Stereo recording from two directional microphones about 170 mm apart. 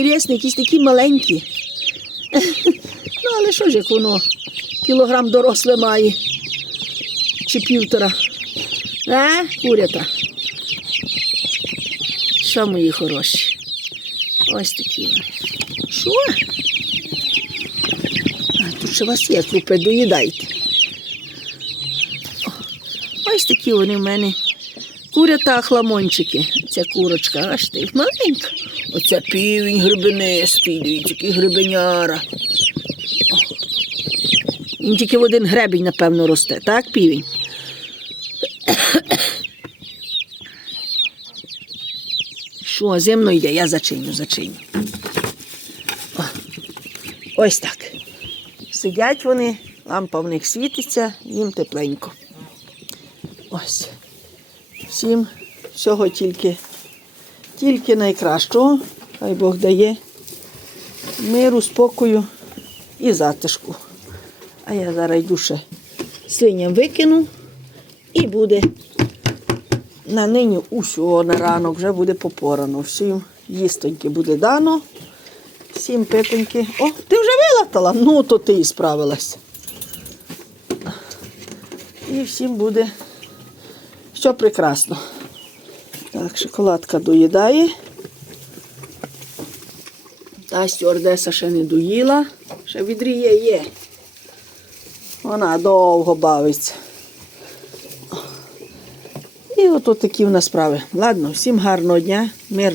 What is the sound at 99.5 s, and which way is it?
Speech, 30° left (ahead or behind).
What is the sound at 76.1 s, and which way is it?
Speech, 40° left (ahead or behind).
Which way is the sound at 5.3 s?
20° right (ahead or behind).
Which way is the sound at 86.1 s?
35° left (ahead or behind).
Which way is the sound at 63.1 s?
30° left (ahead or behind).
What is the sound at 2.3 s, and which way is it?
Speech, 20° right (ahead or behind).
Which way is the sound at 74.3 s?
25° left (ahead or behind).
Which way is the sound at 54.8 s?
30° left (ahead or behind).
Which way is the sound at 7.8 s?
20° right (ahead or behind).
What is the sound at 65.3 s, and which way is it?
Speech, 35° left (ahead or behind).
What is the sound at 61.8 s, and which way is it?
Speech, 20° left (ahead or behind).